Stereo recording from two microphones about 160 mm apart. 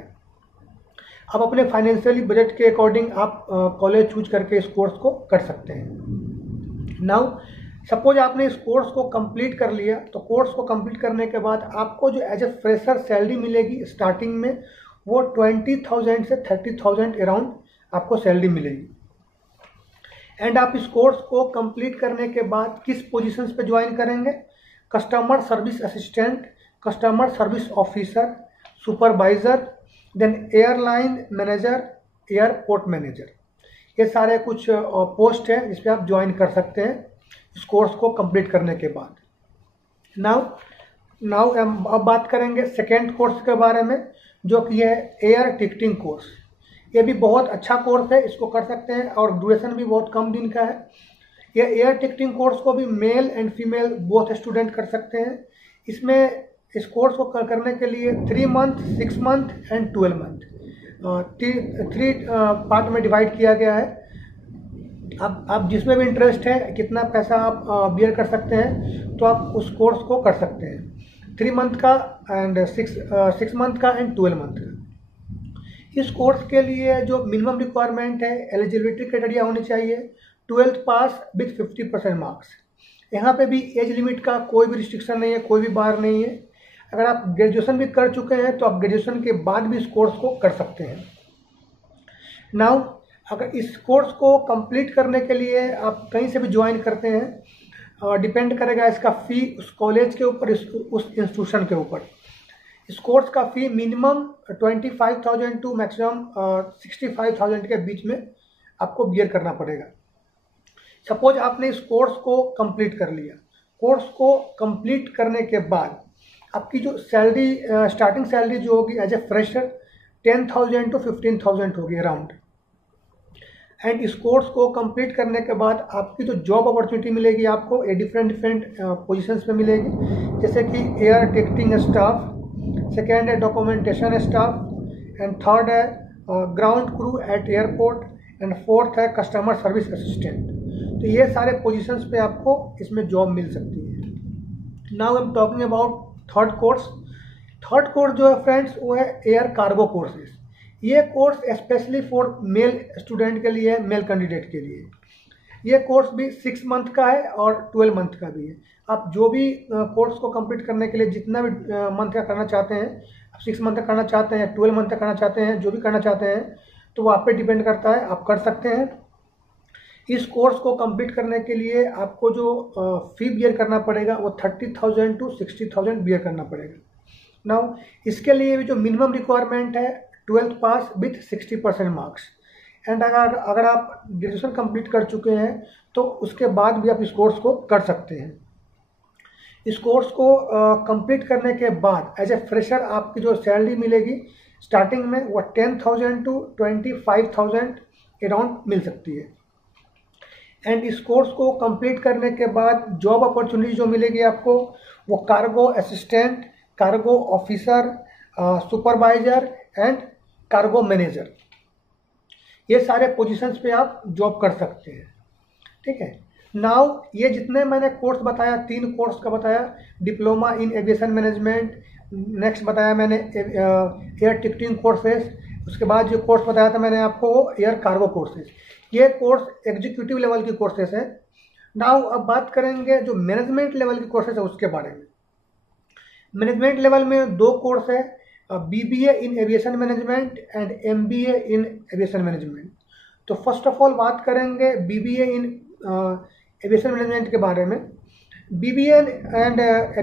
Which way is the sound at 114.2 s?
Centre (ahead or behind).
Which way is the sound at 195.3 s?
5° left (ahead or behind).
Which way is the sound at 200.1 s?
5° left (ahead or behind).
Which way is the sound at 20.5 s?
Centre (ahead or behind).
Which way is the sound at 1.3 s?
5° left (ahead or behind).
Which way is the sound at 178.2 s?
Centre (ahead or behind).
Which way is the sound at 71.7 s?
Centre (ahead or behind).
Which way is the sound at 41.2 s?
5° left (ahead or behind).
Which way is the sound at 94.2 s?
Centre (ahead or behind).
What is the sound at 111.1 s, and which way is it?
Speech, centre (ahead or behind).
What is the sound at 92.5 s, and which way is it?
Speech, centre (ahead or behind).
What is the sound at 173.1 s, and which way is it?
A man's voice, centre (ahead or behind).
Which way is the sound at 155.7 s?
Centre (ahead or behind).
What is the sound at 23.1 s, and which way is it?
Speech, 5° left (ahead or behind).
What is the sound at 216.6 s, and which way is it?
Speech, centre (ahead or behind).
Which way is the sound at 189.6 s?
Centre (ahead or behind).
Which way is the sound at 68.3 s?
Centre (ahead or behind).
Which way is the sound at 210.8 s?
Centre (ahead or behind).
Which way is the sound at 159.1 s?
Centre (ahead or behind).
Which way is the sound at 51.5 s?
Centre (ahead or behind).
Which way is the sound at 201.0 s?
20° left (ahead or behind).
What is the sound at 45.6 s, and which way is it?
Speech, 5° left (ahead or behind).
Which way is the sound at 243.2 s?
Centre (ahead or behind).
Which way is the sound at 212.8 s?
Centre (ahead or behind).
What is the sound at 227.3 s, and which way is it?
A man's voice, centre (ahead or behind).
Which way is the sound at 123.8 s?
Centre (ahead or behind).